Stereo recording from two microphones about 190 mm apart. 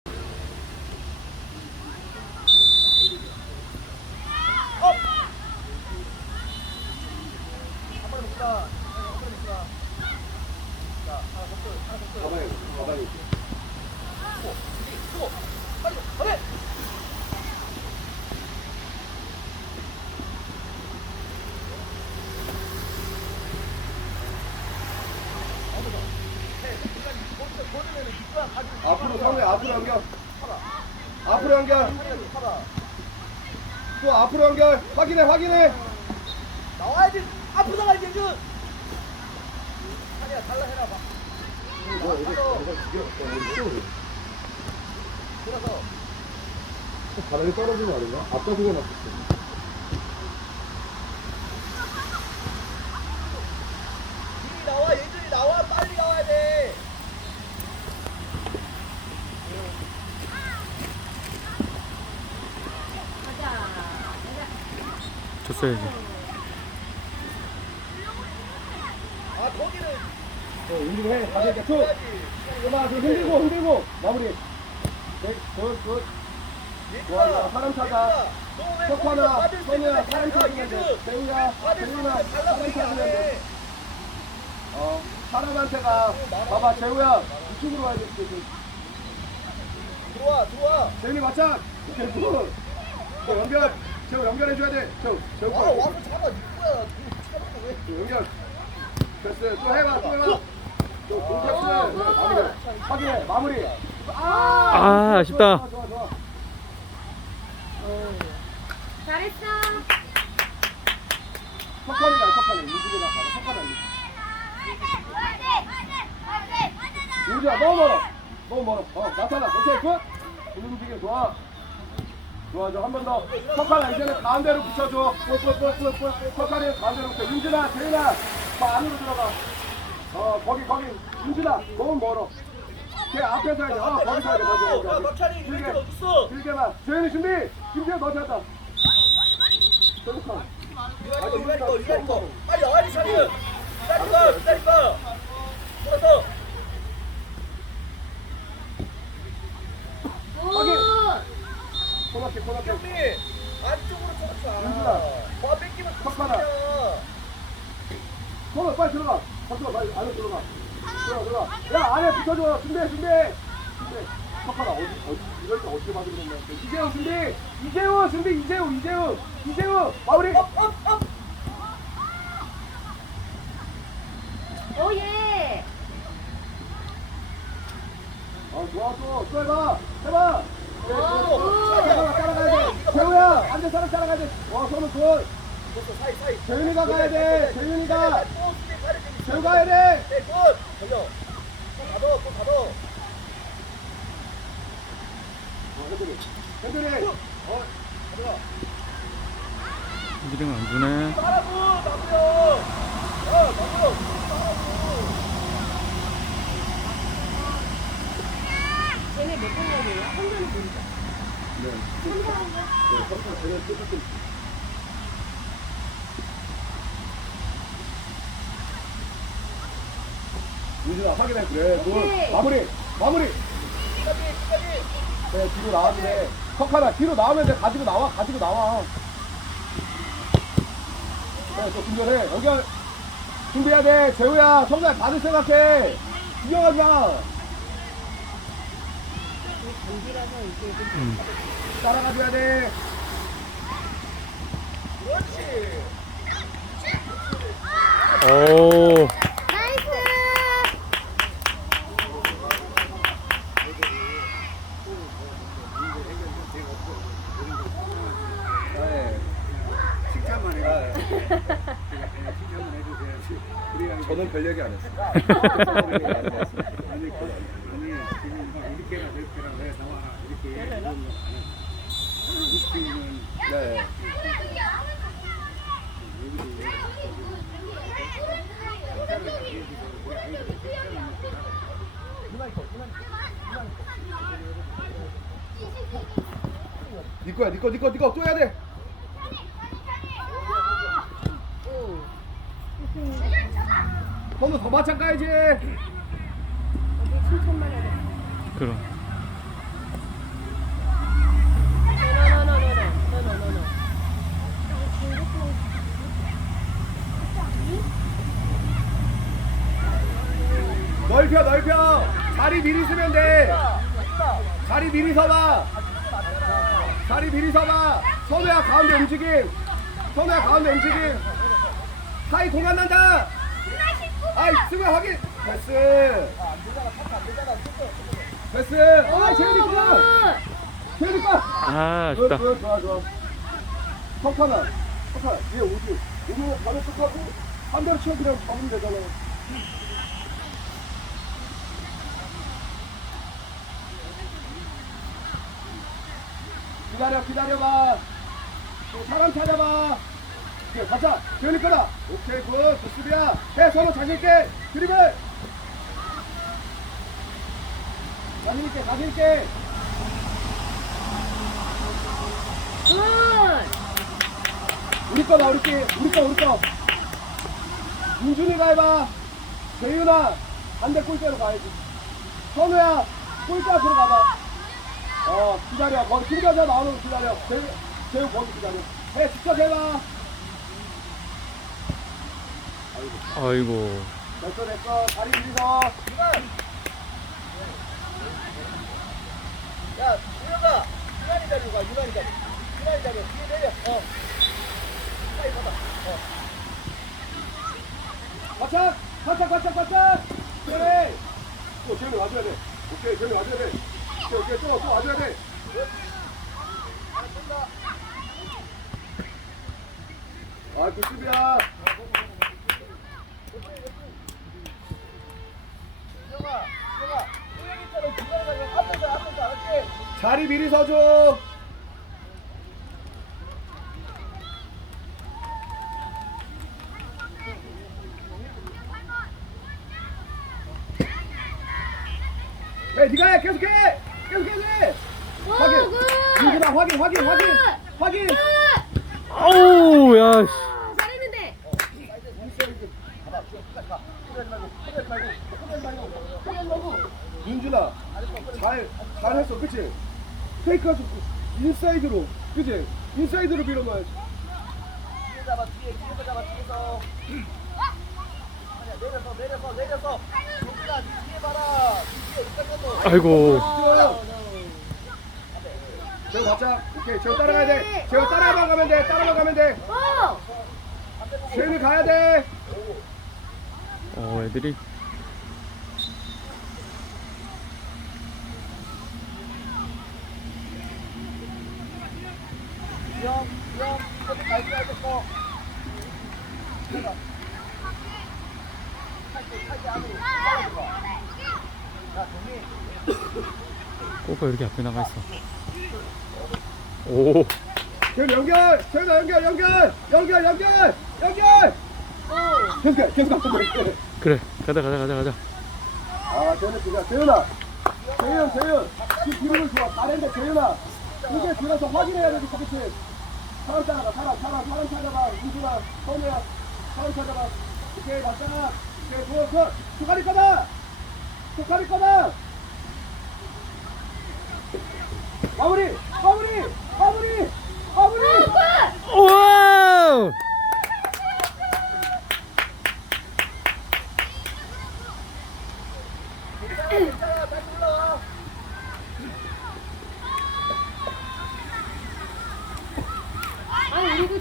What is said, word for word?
앞으로 성우야, 앞으로 연결. 앞으로 연결. 또 앞으로 연결. 확인해, 확인해. 나와야지. 앞으로 나가야지, 예준. 아니야, 달라 해라 봐. 너 이거 이거 죽여. 돌아서. 바닥에 떨어진 거 아닌가? 아까 그거 났었어. 이리 나와, 예준이 나와. 빨리 나와야 돼. 줬어야지. 아 거기는 저 운동해. 다시 이렇게 툭. 그만 흔들고 흔들고 마무리. 네, 굿 굿. 좋아, 사람 찾아. 석환아, 선우야, 사람 찾으면 돼. 배우야, 배우야, 사람 찾으면 돼. 어, 사람한테 가. 봐봐, 재우야, 이쪽으로 와야 돼. 들어와, 들어와. 재훈이 맞자. 오케이, 굿. 또 연결. 재우 연결해줘야 돼. 재우, 재우. 아, 와서 잡아. 누구야? 왜? 연결. 됐어. 또 해봐, 또 해봐. 또 공격수. 마무리. 확인해, 마무리. 아, 아 아쉽다. 좋아, 좋아, 좋아. 잘했어. 석환이다, 석환이. 이쪽에다 가봐. 석환이. 윤주야, 너무 멀어. 너무 멀어. 어, 나타나. 오케이, 굿. 움직임 좋아. 좋아, 저 한 번 더. 석환아, 이제는 가운데로 붙여줘. 뿌뿌뿌뿌뿌. 석환이 가운데로 붙여. 윤준아, 재윤아, 저 안으로 들어가. 어, 거기, 거기. 윤준아, 너무 멀어. 걔 앞에 서야 돼. 어, 거기 서야 돼, 거기, 거기. 야, 박찬이, 이렇게 어딨어? 길게만. 재윤이 준비. 김재현 너 찾다. 저기서. 아니, 이거, 이거, 이거, 이거. 빨리 나와야지, 찬이. 기다리까, 기다리까. 돌아서. 확인. 코너킥, 코너킥. 안쪽으로 쳐서. 윤준아. 와, 뺏기면 석환아. 코너 빨리 들어가. 석환아, 빨리 안에 들어가. 들어가, 들어가. 야, 안에 붙여줘. 준비해, 준비해. 준비해. 석환아, 어디, 어디, 이럴 때 어떻게 받으면 되냐. 이재훈 준비. 이재훈 준비. 이재훈, 이재훈. 이재훈. 마무리. 업, 업, 업. 오예. 어, 좋아, 또, 또 해봐. 해봐. 네, 따라가, 따라가야 돼. 재우야, 앉아 사람 따라가야 돼. 어, 손은 굿. 사이, 사이. 재윤이가 가야 돼. 재윤이가. 재우 가야 돼. 네, 굿. 걸려. 또 가둬, 또 가둬. 어, 해드리. 해드리. 어, 가져가. 이기령 안 주네. 따라고, 나무요. 어, 나무요. 따라고. 쟤네 몇 번이에요? 혼자는 모르죠? 네. 혼자 한 거야? 네, 혼자 제가 조금. 윤준아, 확인해. 그래. 너 마무리. 마무리. 끝까지, 끝까지. 네, 뒤로 나와도 돼. 석환아, 뒤로 나오면 돼. 가지고 나와. 가지고 나와. 네, 또 분전해. 여기 준비해야 돼. 재우야, 성날 받을 생각해. 구경하지 마. 음. 따라가줘야 돼. 그렇지. 오. 나이스. 네. 칭찬만 해. 칭찬만 해주세요. 저는 별 얘기 안 했어요. 아니, 지금 이렇게나 저렇게나 왜 나와 이렇게 이런 거 웃기는 네. 니 거야, 니 거, 니 거, 니 거 또 해야 돼. 너무 더 바짝 가야지. 칭찬만 해야 돼. 그럼. 넓혀 넓혀. 다리 미리 쓰면 돼. 다리 미리 서봐. 다리 미리 서봐. 선우야 가운데 움직임. 선우야 가운데 움직임. 사이 공간 난다. 아이 승우야 확인. 패스. 패스. 아 재현이 거. 재현이 거. 아 좋다. 좋아 좋아 좋아. 턱 하나. 턱 하나. 위에 오지. 오늘 바로 턱하고 한 대로 치워 그냥 잡으면 되잖아. 기다려 기다려봐. 사람 찾아봐. 오케이 가자. 재현이 거다. 오케이 굿 좋습니다. 해 선우 자신있게 드리블. 자신있게 자신있게. 굿. 우리 거다 우리 거 우리 거 우리 거. 윤준이가 해봐. 재윤아 반대 골대로 가야지. 선우야 골대 앞으로 가봐. 어 기다려. 거기 팀가자 나오는 거 기다려. 재우 재우 거기 기다려. 해 직접 해봐. 아이고. 아이고. 됐어 됐어. 다리 밀어. 야 유나가 유난히 자리로 가. 유난히 자리. 유난히 자리. 뒤에 내려. 어. 사이 받아. 어. 바짝 바짝 바짝 바짝. 그래. 또 재현이 와줘야 돼. 오케이 재현이 와줘야 돼. 오케이 오케이 또 또 와줘야 돼. 아 굿수비야. 자리 미리 서줘. 네, 니가 해. 계속해. 계속해. 확인. 윤준아 확인 확인 확인 확인. 아우 야. 잘했는데. 윤준아 잘 잘했어 그치? 페이크 하고 인사이드로 그치? 인사이드로 밀어놔야지. 뒤에 잡아 뒤에 뒤에서 잡아 뒤에서. 아니야 내려서 내려서 내려서. 윤준아 뒤에 봐라. 뒤에 여기까지. 아이고. 저 가자. 오케이 저 따라가야 돼. 저 따라만 가면 돼. 따라만 가면 돼. 쟤는 가야 돼. 어 애들이. 형, 형, 이것도 갈줄 알겠어. 내가. 탈게, 탈게 안으로. 자, 정리. 꼬가 이렇게 앞에 나가 있어. 오. 쟤 연결, 쟤 연결, 연결, 연결, 연결, 연결. 계속 가, 계속 가. 그래, 가자, 가자, 가자, 가자. 아, 쟤는 그냥 재윤아, 재윤, 재윤. 이 기분을 좋아. 잘했는데 재윤아. 이게 들어서 확인해야 되지, 그렇지? 사람 따라가, 사람, 사람, 사람 찾아봐. 윤준아, 선우야, 사람 찾아봐. 오케이, 맞다. 오케이, 굿, 굿. 조카리 거다! 조카리 거다! 마무리! 마무리! 마무리! 마무리! 우와! 괜찮아, 다시 올라와. 아니, 우리도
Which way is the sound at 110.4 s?
65° right (ahead or behind).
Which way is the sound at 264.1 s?
55° right (ahead or behind).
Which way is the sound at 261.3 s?
25° right (ahead or behind).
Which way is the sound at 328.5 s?
60° right (ahead or behind).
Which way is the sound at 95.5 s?
60° left (ahead or behind).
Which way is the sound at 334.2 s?
35° right (ahead or behind).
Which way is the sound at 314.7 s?
60° right (ahead or behind).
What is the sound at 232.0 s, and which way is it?
Speech, 30° right (ahead or behind).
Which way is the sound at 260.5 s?
60° right (ahead or behind).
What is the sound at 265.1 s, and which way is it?
Speech, 10° left (ahead or behind).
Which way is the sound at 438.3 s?
65° right (ahead or behind).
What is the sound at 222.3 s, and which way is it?
Speech, 40° right (ahead or behind).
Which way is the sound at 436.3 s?
65° right (ahead or behind).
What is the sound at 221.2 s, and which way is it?
Speech, 50° right (ahead or behind).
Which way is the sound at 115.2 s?
10° left (ahead or behind).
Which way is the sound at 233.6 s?
30° right (ahead or behind).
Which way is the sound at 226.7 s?
10° right (ahead or behind).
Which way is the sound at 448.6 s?
45° right (ahead or behind).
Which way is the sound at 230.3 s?
5° left (ahead or behind).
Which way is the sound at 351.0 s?
40° right (ahead or behind).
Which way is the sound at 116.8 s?
5° right (ahead or behind).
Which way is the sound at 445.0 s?
20° left (ahead or behind).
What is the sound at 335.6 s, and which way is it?
Speech, 25° right (ahead or behind).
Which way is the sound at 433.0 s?
65° right (ahead or behind).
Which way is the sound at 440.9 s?
65° right (ahead or behind).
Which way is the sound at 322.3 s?
55° right (ahead or behind).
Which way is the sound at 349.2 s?
35° right (ahead or behind).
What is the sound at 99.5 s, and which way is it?
Speech, 55° right (ahead or behind).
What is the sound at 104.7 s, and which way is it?
Speech, 5° left (ahead or behind).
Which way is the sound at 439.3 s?
5° left (ahead or behind).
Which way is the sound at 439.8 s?
10° left (ahead or behind).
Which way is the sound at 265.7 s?
Centre (ahead or behind).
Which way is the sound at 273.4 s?
45° left (ahead or behind).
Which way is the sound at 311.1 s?
60° right (ahead or behind).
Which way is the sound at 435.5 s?
60° right (ahead or behind).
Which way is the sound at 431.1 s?
60° right (ahead or behind).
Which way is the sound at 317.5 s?
60° right (ahead or behind).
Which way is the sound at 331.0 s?
20° right (ahead or behind).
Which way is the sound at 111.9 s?
Centre (ahead or behind).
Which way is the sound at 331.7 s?
Centre (ahead or behind).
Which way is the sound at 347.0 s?
35° right (ahead or behind).